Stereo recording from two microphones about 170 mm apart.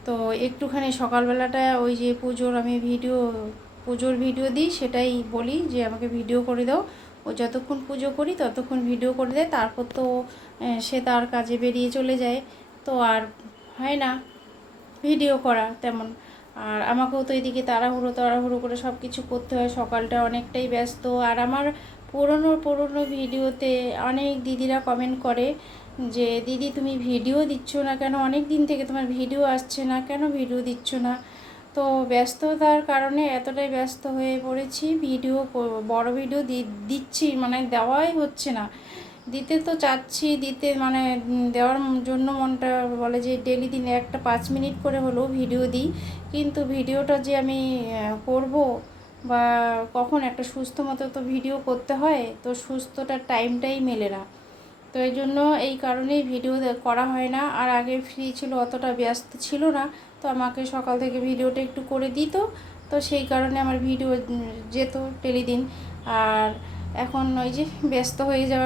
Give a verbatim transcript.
তো একটুখানি সকালবেলাটা ওই যে পুজোর আমি ভিডিও পুজোর ভিডিও দিই, সেটাই বলি যে আমাকে ভিডিও করে দাও। ও যতক্ষণ পুজো করি ততক্ষণ ভিডিও করে দেয়, তারপর তো সে তার কাজে বেরিয়ে চলে যায়, তো আর হয় না ভিডিও করা তেমন। আর আমাকেও তো এদিকে তাড়াহুড়ো তাড়াহুড়ো করে সব কিছু করতে হয়, সকালটা অনেকটাই ব্যস্ত। আর আমার পুরনো পুরনো ভিডিওতে অনেক দিদিরা কমেন্ট করে যে দিদি তুমি ভিডিও দিচ্ছ না কেন, অনেক দিন থেকে তোমার ভিডিও আসছে না, কেন ভিডিও দিচ্ছ না? তো ব্যস্ততার কারণে এতটাই ব্যস্ত হয়ে পড়েছি, ভিডিও বড় ভিডিও দিচ্ছি মানে দেওয়াই হচ্ছে না। দিতে তো চাচ্ছি, দিতে মানে দেওয়ার জন্য মনটা বলে যে ডেলি দিনে একটা পাঁচ মিনিট করে হলেও ভিডিও দিই, কিন্তু ভিডিওটা যে আমি করব বা কখন একটা সুস্থ মতো তো ভিডিও করতে হয়, তো সুস্থটার টাইমটাই মেলে না। তো এই জন্য এই কারণেই ভিডিও করা হয় না। আর আগে ফ্রি ছিল, অতটা ব্যস্ত ছিল না, তো আমাকে সকাল থেকে ভিডিওটা একটু করে দিত, তো সেই কারণে আমার ভিডিও যেত ডেলি দিন। আর এখন ওই যে ব্যস্ত হয়ে যাওয়া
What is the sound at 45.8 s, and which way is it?
A woman's voice, centre (ahead or behind).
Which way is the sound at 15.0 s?
Centre (ahead or behind).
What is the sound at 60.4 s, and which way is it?
A woman's voice, 5° right (ahead or behind).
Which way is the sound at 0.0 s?
Centre (ahead or behind).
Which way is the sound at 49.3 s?
Centre (ahead or behind).